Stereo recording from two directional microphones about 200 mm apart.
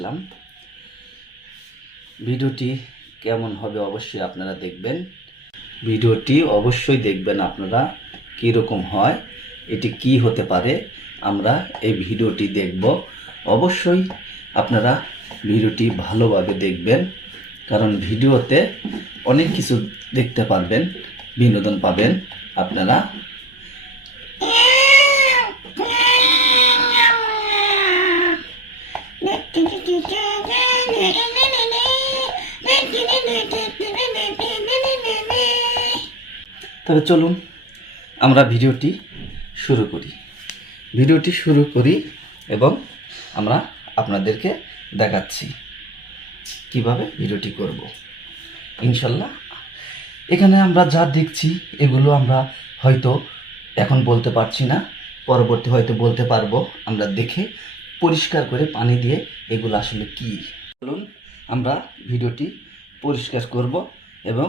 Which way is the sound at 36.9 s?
30° left (ahead or behind).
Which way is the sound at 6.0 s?
35° left (ahead or behind).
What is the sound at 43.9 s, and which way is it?
Speech, 25° left (ahead or behind).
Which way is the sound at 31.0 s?
35° left (ahead or behind).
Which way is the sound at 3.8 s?
25° left (ahead or behind).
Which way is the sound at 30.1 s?
35° left (ahead or behind).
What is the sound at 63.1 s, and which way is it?
Speech, 30° left (ahead or behind).